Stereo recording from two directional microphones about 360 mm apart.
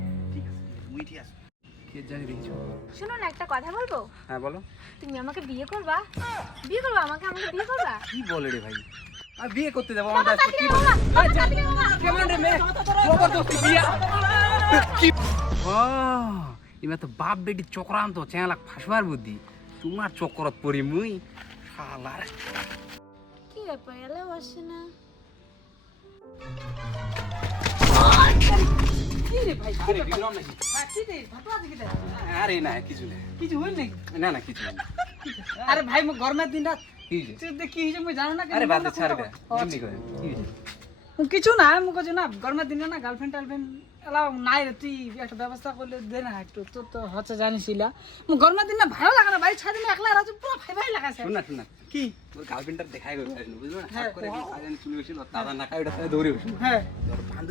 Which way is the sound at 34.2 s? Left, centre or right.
Centre.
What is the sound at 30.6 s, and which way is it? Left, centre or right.
Speech, centre.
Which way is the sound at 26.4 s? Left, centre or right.
Centre.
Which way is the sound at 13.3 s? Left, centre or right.
Centre.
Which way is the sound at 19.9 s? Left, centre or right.
Centre.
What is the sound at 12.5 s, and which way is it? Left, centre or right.
Speech, centre.